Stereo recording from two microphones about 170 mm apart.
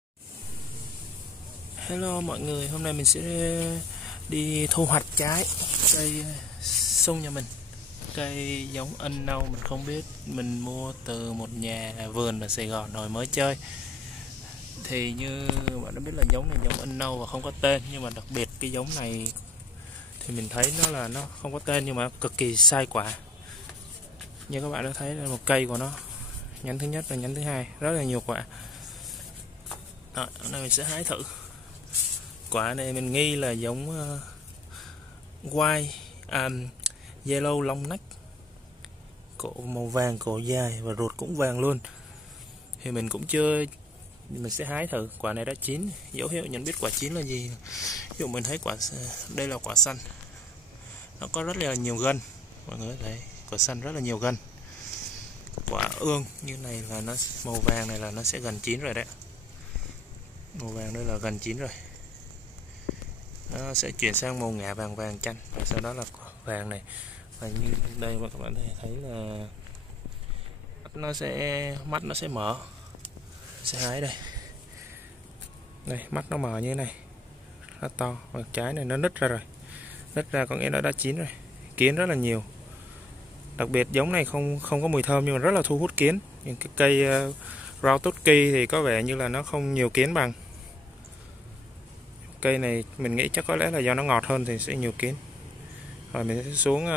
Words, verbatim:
Hello mọi người, hôm nay mình sẽ đi thu hoạch trái cây sung nhà mình. Cây giống ân nâu mình không biết, mình mua từ một nhà vườn ở Sài Gòn rồi mới chơi. Thì như bạn đã biết là giống này giống ân nâu và không có tên, nhưng mà đặc biệt cái giống này thì mình thấy nó là nó không có tên nhưng mà cực kỳ sai quả. Như các bạn đã thấy là một cây của nó, nhánh thứ nhất và nhánh thứ hai rất là nhiều quả. Rồi, hôm nay mình sẽ hái thử. Quả này mình nghi là giống uh, white um, yellow long neck, cổ màu vàng, cổ dài và ruột cũng vàng luôn. Thì mình cũng chưa, mình sẽ hái thử. Quả này đã chín, dấu hiệu nhận biết quả chín là gì? Ví dụ mình thấy quả đây là quả xanh, nó có rất là nhiều gân, mọi người thấy quả xanh rất là nhiều gân. Quả ương như này là nó màu vàng này là nó sẽ gần chín rồi đấy. Màu vàng đây là gần chín rồi, nó sẽ chuyển sang màu ngả vàng vàng chanh và sau đó là vàng này. Và như đây mà các bạn thấy là nó sẽ mắt nó sẽ mở. Sẽ hái đây, đây mắt nó mở như thế này, nó to và trái này nó nứt ra rồi, nứt ra có nghĩa nó đã chín rồi. Kiến rất là nhiều, đặc biệt giống này không không có mùi thơm nhưng mà rất là thu hút kiến. Những cái cây uh, rau tốt kỳ thì có vẻ như là nó không nhiều kiến bằng cây này. Mình nghĩ chắc có lẽ là do nó ngọt hơn thì sẽ nhiều kiến. Rồi mình sẽ xuống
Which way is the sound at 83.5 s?
10° right (ahead or behind).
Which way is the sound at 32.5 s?
Centre (ahead or behind).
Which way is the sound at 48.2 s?
5° left (ahead or behind).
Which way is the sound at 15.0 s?
30° right (ahead or behind).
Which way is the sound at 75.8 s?
10° right (ahead or behind).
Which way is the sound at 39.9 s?
20° right (ahead or behind).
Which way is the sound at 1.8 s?
5° right (ahead or behind).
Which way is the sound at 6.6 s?
Centre (ahead or behind).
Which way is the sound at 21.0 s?
10° left (ahead or behind).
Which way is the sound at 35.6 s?
Centre (ahead or behind).